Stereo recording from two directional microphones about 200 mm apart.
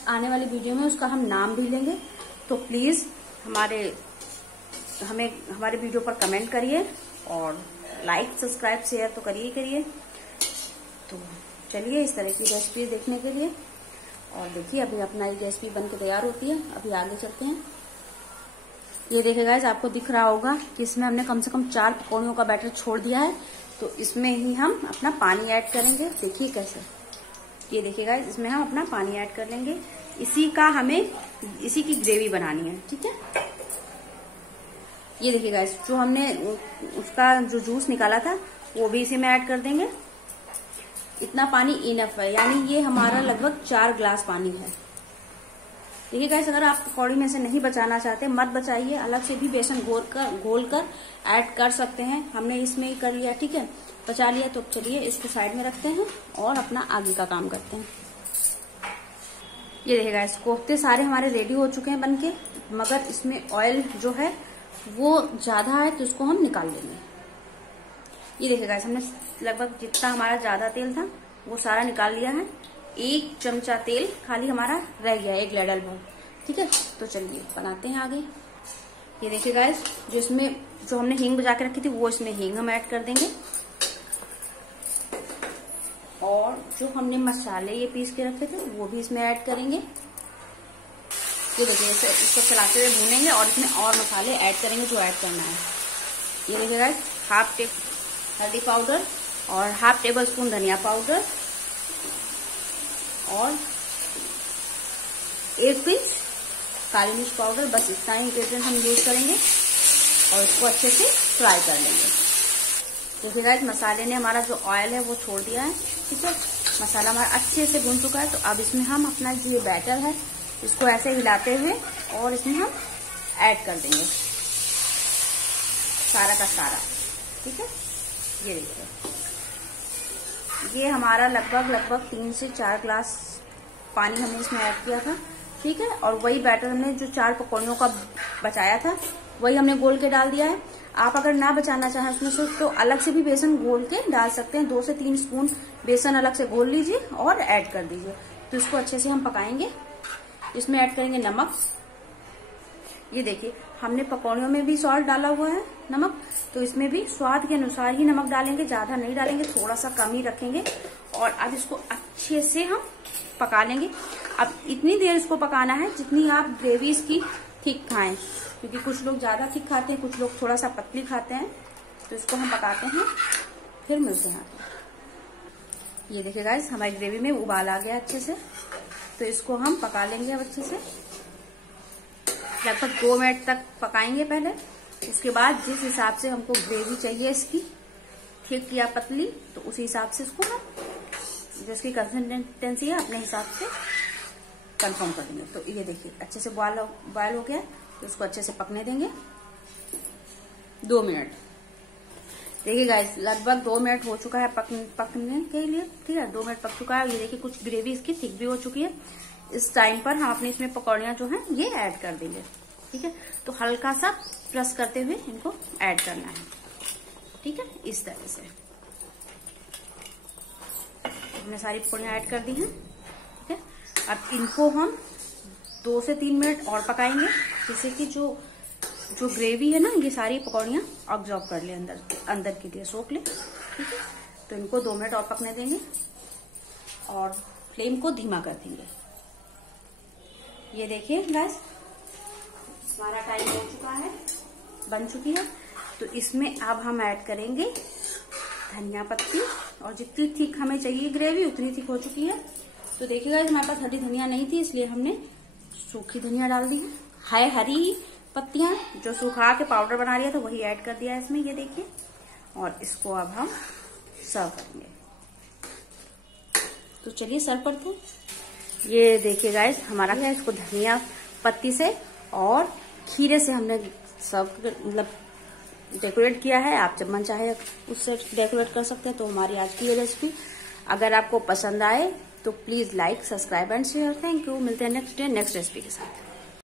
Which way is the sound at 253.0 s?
25° left (ahead or behind).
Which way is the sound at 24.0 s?
15° left (ahead or behind).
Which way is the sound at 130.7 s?
10° left (ahead or behind).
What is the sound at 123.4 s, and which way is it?
A woman's voice, 15° left (ahead or behind).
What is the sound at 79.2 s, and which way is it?
Speech, 35° left (ahead or behind).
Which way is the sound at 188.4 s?
10° left (ahead or behind).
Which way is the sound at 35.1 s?
25° left (ahead or behind).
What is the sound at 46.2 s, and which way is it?
A woman's voice, 25° left (ahead or behind).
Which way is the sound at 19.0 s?
20° left (ahead or behind).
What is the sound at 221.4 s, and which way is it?
Speech, 10° left (ahead or behind).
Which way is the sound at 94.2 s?
30° left (ahead or behind).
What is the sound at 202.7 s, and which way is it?
Speech, 15° left (ahead or behind).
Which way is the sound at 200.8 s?
25° left (ahead or behind).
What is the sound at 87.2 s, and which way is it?
A woman's voice, 15° left (ahead or behind).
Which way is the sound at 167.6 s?
15° right (ahead or behind).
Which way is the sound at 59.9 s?
5° left (ahead or behind).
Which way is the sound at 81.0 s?
10° left (ahead or behind).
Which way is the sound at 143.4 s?
15° left (ahead or behind).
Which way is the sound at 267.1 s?
30° left (ahead or behind).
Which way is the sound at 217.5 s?
Centre (ahead or behind).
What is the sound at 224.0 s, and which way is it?
Speech, 15° left (ahead or behind).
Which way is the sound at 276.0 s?
15° left (ahead or behind).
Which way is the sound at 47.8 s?
15° left (ahead or behind).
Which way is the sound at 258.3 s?
20° left (ahead or behind).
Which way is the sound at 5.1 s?
10° left (ahead or behind).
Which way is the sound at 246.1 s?
10° left (ahead or behind).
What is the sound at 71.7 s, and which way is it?
A woman's voice, 10° left (ahead or behind).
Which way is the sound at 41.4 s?
20° left (ahead or behind).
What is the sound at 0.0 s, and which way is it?
A woman's voice, 20° left (ahead or behind).